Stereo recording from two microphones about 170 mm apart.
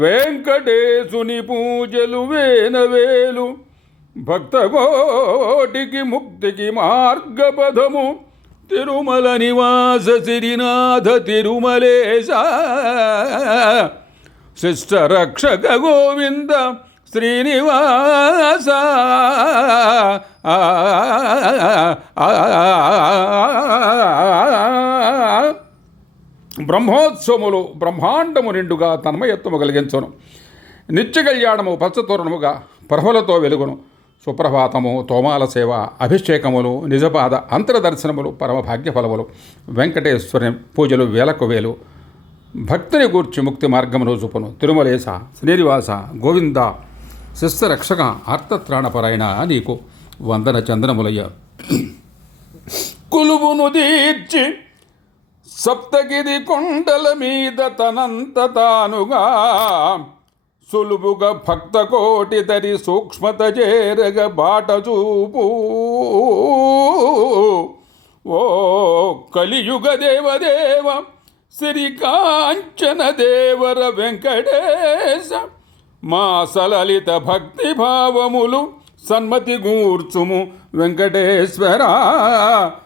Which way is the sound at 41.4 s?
5° left (ahead or behind).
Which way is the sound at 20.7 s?
Centre (ahead or behind).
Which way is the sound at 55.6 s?
20° left (ahead or behind).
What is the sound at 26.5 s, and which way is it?
Speech, 5° left (ahead or behind).